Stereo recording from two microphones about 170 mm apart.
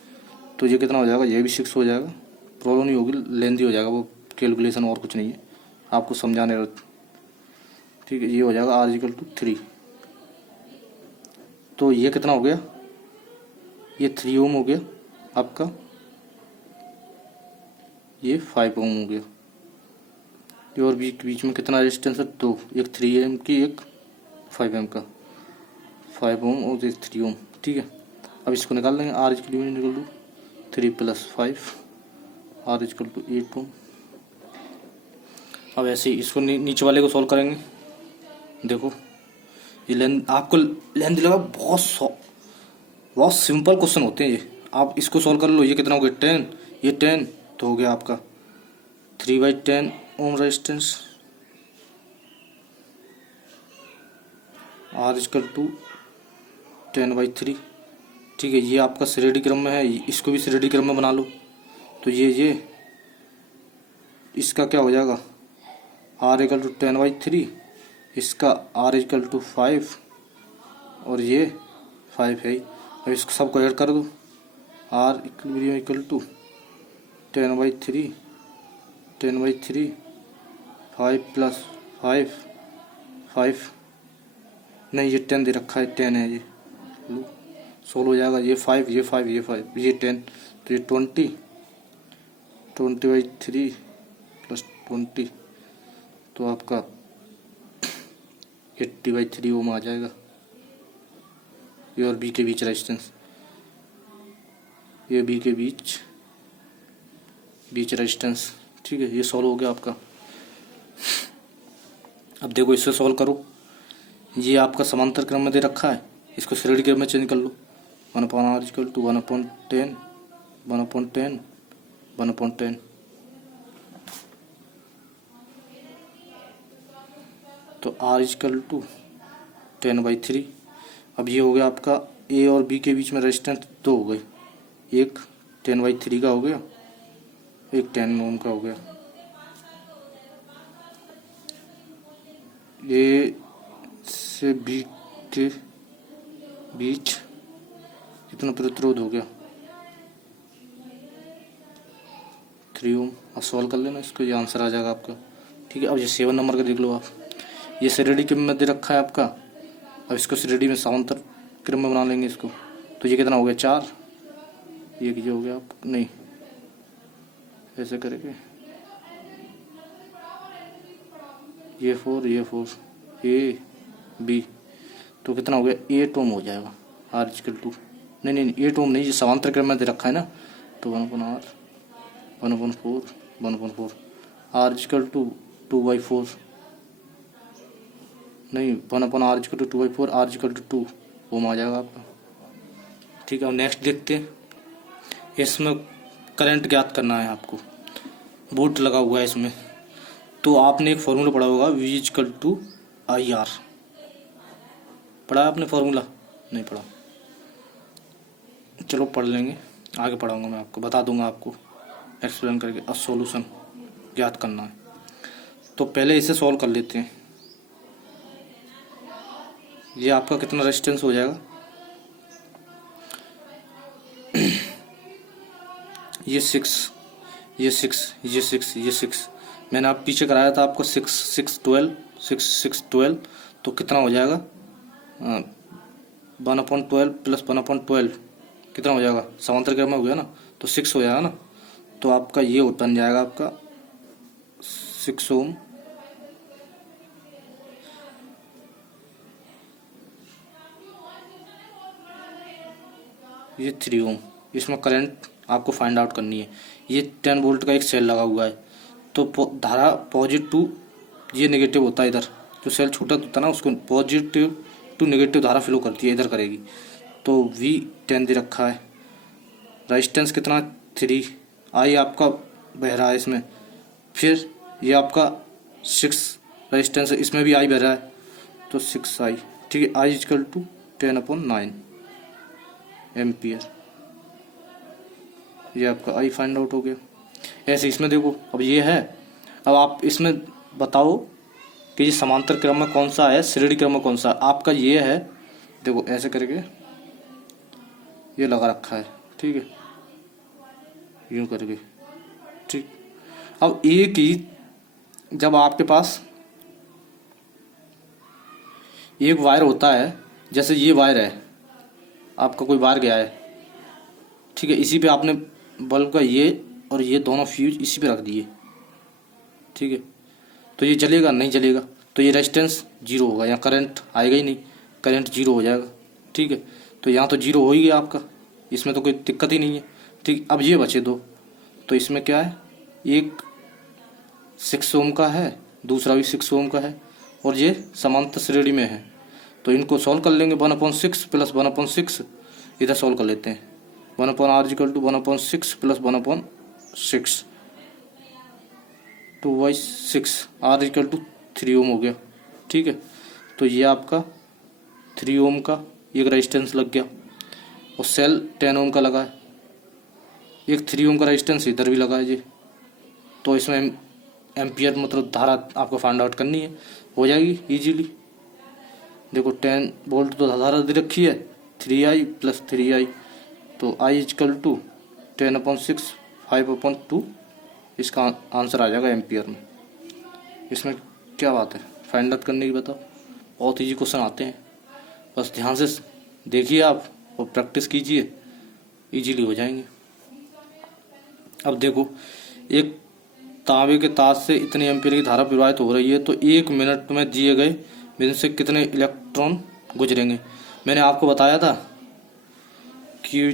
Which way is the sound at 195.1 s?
25° right (ahead or behind).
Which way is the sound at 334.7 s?
25° right (ahead or behind).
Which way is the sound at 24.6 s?
20° right (ahead or behind).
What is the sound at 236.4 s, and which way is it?
Speech, 35° right (ahead or behind).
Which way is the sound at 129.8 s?
30° right (ahead or behind).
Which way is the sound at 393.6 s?
35° right (ahead or behind).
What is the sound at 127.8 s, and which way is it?
Speech, 35° right (ahead or behind).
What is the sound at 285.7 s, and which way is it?
A man's voice, 35° right (ahead or behind).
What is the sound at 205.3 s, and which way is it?
Speech, 35° right (ahead or behind).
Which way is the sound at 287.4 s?
25° right (ahead or behind).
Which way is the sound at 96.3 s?
25° right (ahead or behind).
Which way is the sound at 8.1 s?
25° right (ahead or behind).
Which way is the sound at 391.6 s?
40° right (ahead or behind).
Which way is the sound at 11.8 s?
20° right (ahead or behind).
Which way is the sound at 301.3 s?
30° right (ahead or behind).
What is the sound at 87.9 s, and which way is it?
Speech, 30° right (ahead or behind).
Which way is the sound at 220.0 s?
30° right (ahead or behind).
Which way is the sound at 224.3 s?
25° right (ahead or behind).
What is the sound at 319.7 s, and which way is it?
A man's voice, 30° right (ahead or behind).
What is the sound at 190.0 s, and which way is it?
Speech, 20° right (ahead or behind).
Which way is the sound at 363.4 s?
25° right (ahead or behind).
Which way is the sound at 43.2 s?
30° right (ahead or behind).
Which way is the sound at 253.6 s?
35° right (ahead or behind).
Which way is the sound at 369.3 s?
30° right (ahead or behind).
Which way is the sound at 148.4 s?
30° right (ahead or behind).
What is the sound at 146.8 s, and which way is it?
Speech, 30° right (ahead or behind).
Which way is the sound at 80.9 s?
25° right (ahead or behind).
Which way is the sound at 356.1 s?
25° right (ahead or behind).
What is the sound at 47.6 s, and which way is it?
Speech, 35° right (ahead or behind).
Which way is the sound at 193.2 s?
25° right (ahead or behind).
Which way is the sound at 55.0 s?
30° right (ahead or behind).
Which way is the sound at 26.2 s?
25° right (ahead or behind).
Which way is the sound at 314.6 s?
25° right (ahead or behind).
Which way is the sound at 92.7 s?
25° right (ahead or behind).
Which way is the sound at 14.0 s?
20° right (ahead or behind).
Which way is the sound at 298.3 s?
30° right (ahead or behind).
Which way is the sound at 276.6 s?
35° right (ahead or behind).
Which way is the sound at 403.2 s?
30° right (ahead or behind).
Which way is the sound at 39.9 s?
25° right (ahead or behind).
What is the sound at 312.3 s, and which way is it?
A man's voice, 25° right (ahead or behind).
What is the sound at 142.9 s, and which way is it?
A man's voice, 25° right (ahead or behind).